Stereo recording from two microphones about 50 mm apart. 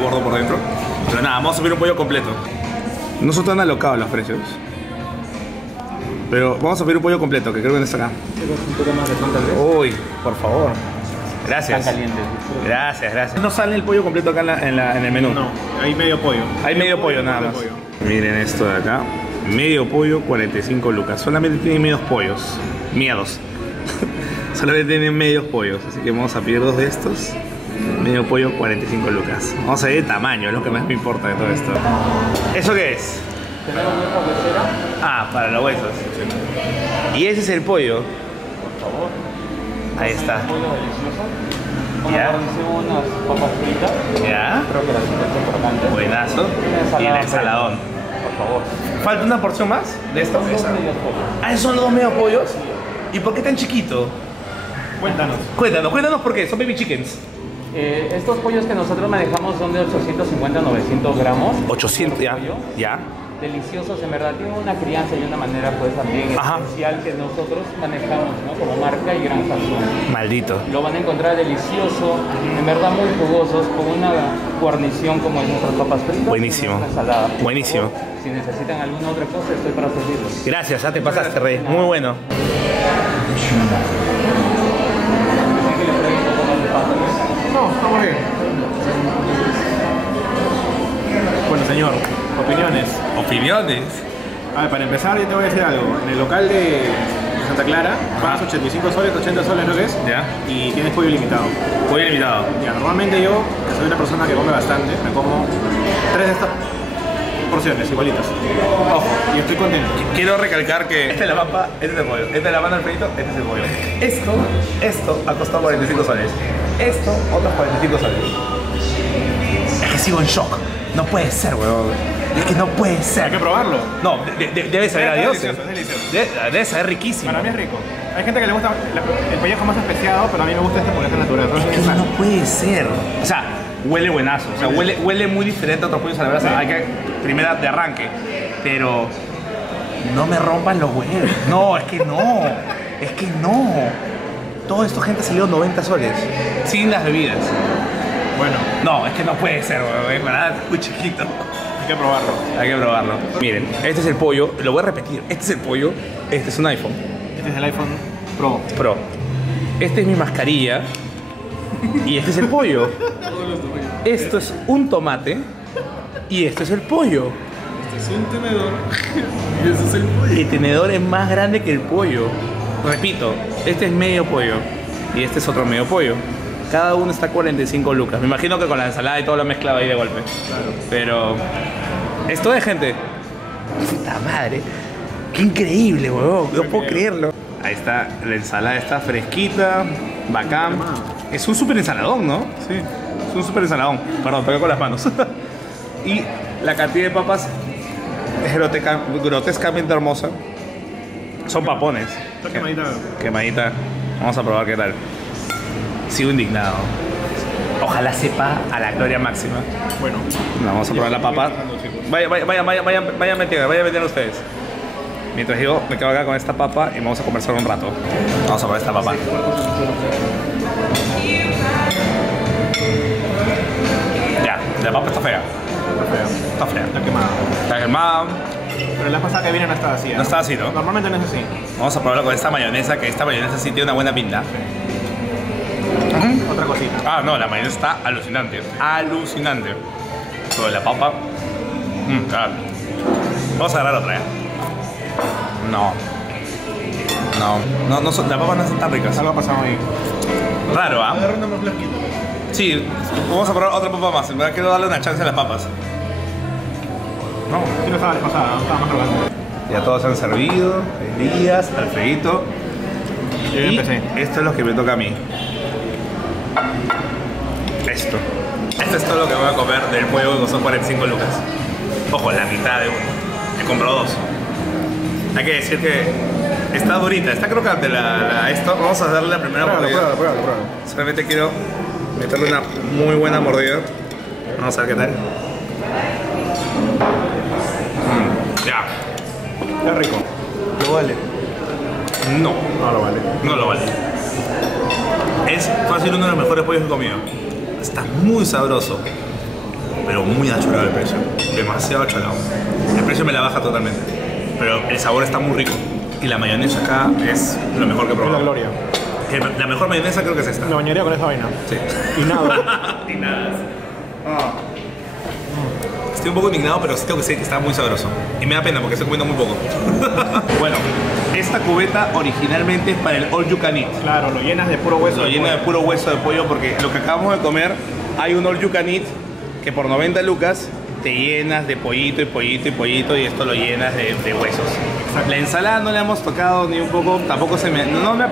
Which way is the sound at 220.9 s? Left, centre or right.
Centre.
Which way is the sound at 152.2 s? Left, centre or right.
Centre.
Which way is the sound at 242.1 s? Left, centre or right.
Centre.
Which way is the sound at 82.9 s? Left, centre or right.
Centre.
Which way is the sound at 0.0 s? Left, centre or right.
Centre.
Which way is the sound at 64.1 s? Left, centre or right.
Centre.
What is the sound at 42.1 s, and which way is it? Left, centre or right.
Speech, centre.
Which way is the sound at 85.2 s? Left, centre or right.
Centre.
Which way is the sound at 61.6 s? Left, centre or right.
Left.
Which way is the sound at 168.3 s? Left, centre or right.
Centre.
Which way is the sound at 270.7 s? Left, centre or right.
Centre.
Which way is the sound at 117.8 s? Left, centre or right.
Centre.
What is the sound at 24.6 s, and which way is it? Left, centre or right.
A man's voice, centre.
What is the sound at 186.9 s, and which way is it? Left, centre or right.
Speech, centre.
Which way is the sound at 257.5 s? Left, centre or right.
Centre.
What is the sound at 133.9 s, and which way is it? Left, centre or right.
A man's voice, centre.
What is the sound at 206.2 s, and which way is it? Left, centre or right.
Speech, centre.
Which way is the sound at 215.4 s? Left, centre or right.
Centre.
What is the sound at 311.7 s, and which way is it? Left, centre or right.
Speech, centre.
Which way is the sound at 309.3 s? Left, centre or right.
Centre.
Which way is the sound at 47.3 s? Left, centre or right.
Centre.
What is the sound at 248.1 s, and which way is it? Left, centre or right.
A man's voice, centre.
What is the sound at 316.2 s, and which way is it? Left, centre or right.
A man's voice, centre.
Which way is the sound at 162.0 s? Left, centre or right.
Centre.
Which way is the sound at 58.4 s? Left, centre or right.
Centre.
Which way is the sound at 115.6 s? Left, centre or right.
Left.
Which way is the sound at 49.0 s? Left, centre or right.
Centre.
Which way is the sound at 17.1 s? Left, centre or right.
Centre.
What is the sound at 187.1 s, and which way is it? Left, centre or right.
Speech, centre.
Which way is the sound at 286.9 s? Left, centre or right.
Centre.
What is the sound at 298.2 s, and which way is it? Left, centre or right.
Speech, centre.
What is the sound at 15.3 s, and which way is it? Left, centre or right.
Speech, centre.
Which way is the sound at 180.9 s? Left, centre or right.
Centre.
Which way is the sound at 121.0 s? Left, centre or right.
Centre.